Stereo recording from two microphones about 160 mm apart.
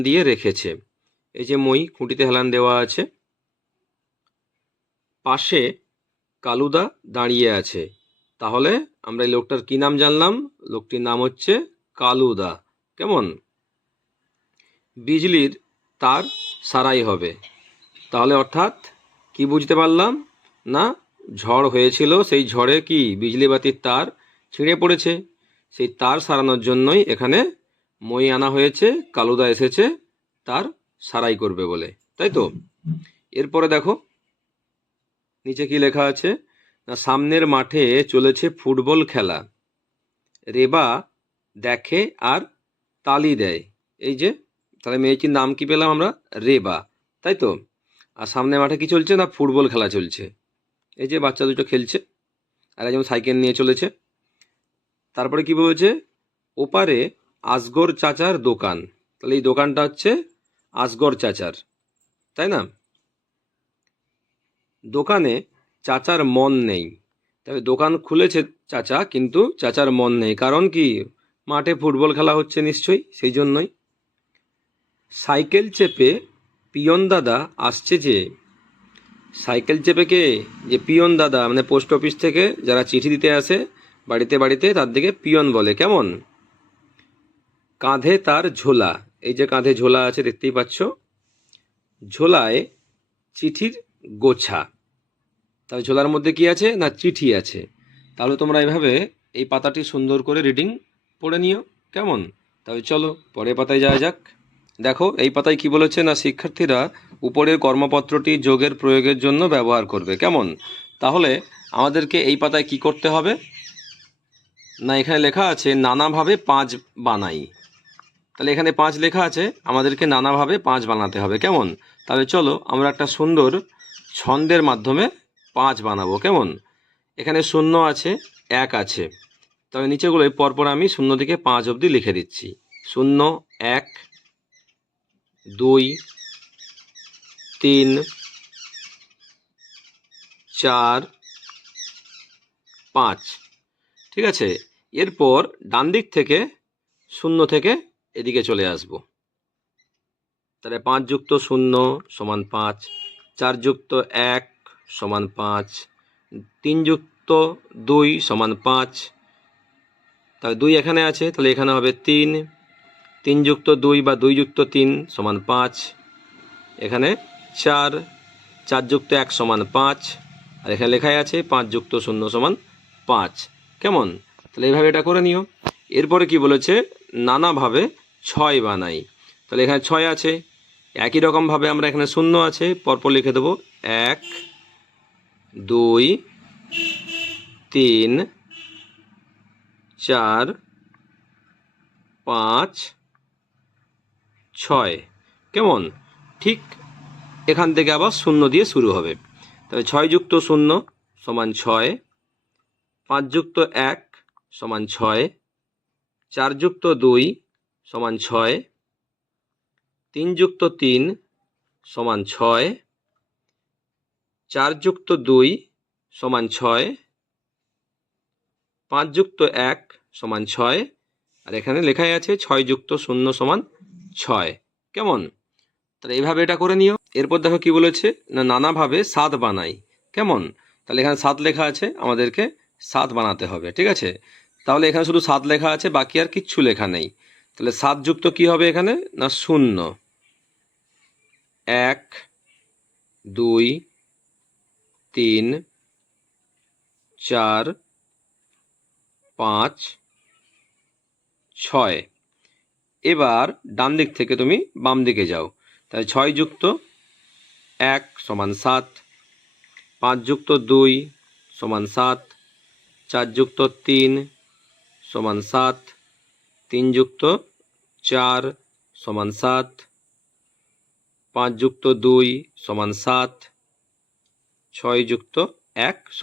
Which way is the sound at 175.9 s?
Centre (ahead or behind).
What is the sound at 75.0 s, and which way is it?
A man's voice, 15° right (ahead or behind).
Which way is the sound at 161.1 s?
Centre (ahead or behind).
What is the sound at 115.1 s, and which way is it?
Speech, centre (ahead or behind).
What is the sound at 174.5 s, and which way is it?
Speech, 10° left (ahead or behind).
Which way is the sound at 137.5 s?
10° right (ahead or behind).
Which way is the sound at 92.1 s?
15° right (ahead or behind).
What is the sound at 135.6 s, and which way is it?
Speech, 5° right (ahead or behind).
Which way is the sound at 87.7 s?
10° right (ahead or behind).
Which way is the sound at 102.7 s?
15° left (ahead or behind).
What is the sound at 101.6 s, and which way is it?
Speech, 30° left (ahead or behind).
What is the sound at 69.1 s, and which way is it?
A man's voice, 5° right (ahead or behind).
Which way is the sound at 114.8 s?
Centre (ahead or behind).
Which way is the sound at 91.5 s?
15° right (ahead or behind).